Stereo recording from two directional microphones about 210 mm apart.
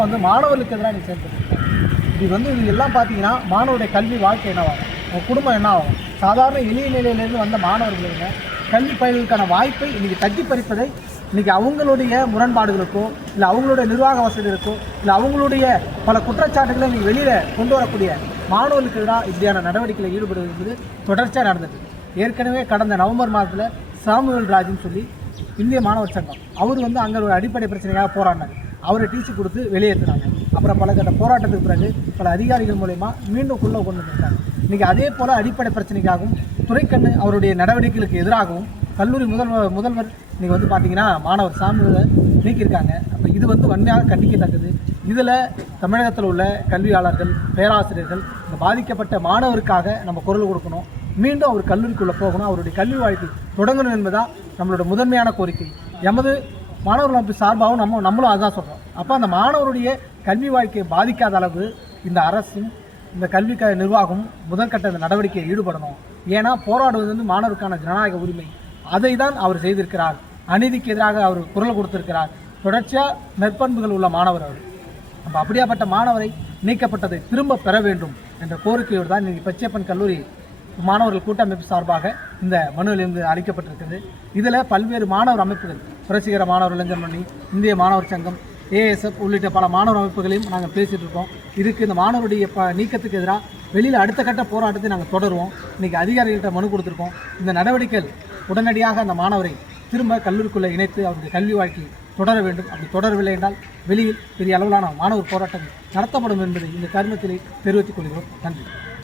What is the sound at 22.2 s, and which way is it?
Speech, 5° right (ahead or behind).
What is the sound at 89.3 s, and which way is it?
Speech, 5° right (ahead or behind).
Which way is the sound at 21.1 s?
5° right (ahead or behind).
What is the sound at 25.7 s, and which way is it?
Speech, 10° right (ahead or behind).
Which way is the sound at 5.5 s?
15° right (ahead or behind).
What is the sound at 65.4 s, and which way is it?
A man's voice, 5° right (ahead or behind).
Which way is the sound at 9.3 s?
10° right (ahead or behind).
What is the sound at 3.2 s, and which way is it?
A man's voice, 10° right (ahead or behind).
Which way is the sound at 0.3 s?
15° right (ahead or behind).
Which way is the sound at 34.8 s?
10° right (ahead or behind).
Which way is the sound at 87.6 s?
5° right (ahead or behind).